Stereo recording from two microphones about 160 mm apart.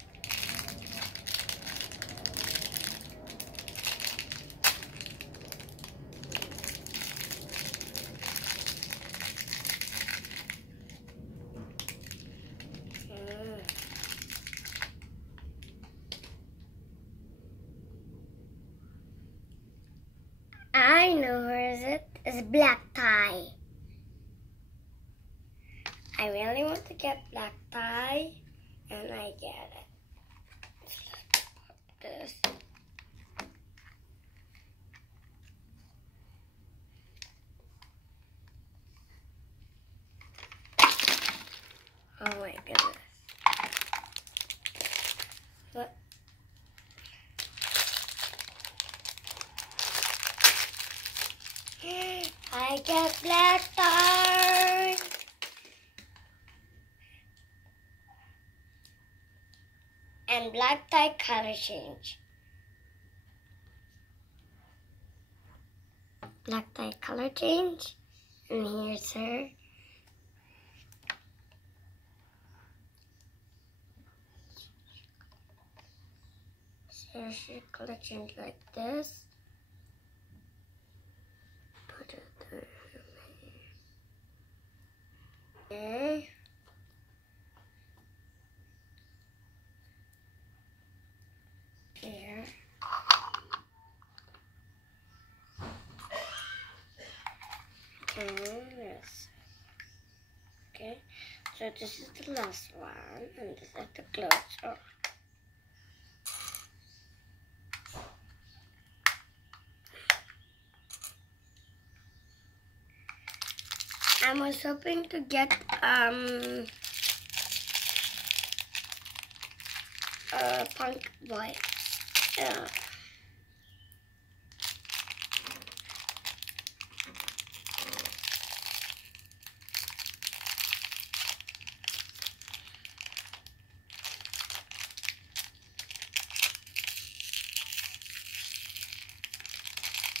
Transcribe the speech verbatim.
I know where is it. It's black tie. I really want to get black tie, and I get it. This. Oh my goodness. What? I get black tie. And black tie color change. Black tie color change. And here's her. So she color change like this. Put it there. Okay. Here. Okay, yes. Okay, so this is the last one, and this is the closer. I was hoping to get um a punk boy. Yeah.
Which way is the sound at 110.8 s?
15° left (ahead or behind).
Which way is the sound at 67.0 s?
Centre (ahead or behind).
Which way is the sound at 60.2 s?
5° left (ahead or behind).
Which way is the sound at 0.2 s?
15° left (ahead or behind).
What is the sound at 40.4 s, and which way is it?
Glass, 5° left (ahead or behind).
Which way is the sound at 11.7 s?
15° left (ahead or behind).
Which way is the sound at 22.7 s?
15° left (ahead or behind).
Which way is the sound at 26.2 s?
10° left (ahead or behind).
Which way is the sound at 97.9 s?
Centre (ahead or behind).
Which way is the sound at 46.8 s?
Centre (ahead or behind).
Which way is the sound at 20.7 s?
10° left (ahead or behind).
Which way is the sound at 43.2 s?
Centre (ahead or behind).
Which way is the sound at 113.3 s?
Centre (ahead or behind).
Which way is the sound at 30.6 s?
15° left (ahead or behind).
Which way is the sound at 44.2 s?
15° left (ahead or behind).